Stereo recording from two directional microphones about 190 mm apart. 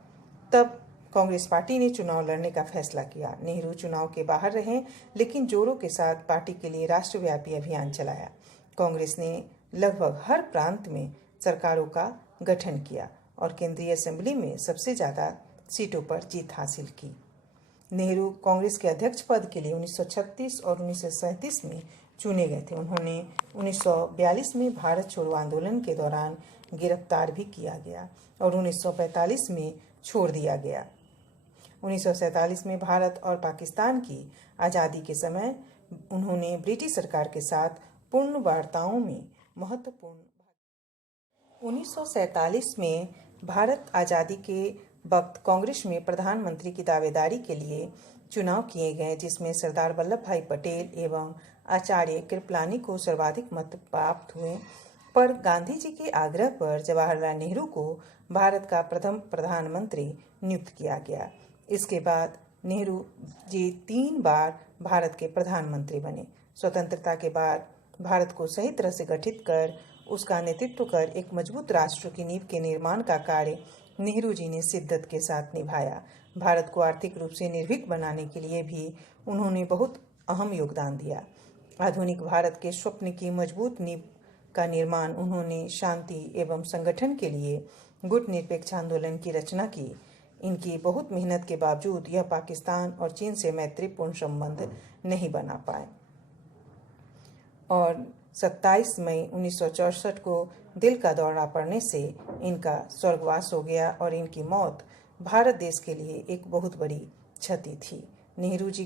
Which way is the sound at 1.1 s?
25° right (ahead or behind).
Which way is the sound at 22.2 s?
20° right (ahead or behind).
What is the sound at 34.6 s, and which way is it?
A woman's voice, 25° right (ahead or behind).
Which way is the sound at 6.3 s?
25° right (ahead or behind).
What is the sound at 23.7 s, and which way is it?
A woman's voice, 25° right (ahead or behind).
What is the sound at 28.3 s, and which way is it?
A woman's voice, 25° right (ahead or behind).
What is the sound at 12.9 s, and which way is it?
A woman's voice, 20° right (ahead or behind).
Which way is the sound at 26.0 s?
45° right (ahead or behind).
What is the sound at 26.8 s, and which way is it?
A woman's voice, 25° right (ahead or behind).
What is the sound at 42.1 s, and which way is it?
A woman's voice, 20° right (ahead or behind).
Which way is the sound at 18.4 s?
25° right (ahead or behind).